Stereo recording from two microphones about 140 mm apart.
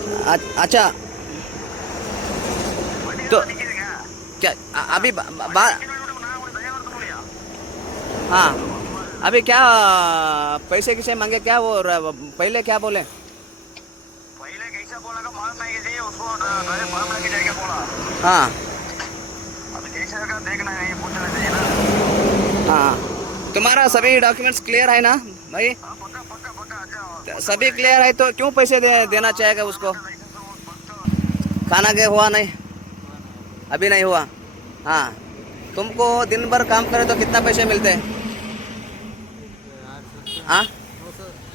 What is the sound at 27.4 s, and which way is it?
Speech, 85° right.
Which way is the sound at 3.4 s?
5° left (ahead or behind).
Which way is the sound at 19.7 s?
Centre (ahead or behind).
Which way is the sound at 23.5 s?
90° right.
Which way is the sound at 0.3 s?
60° right (ahead or behind).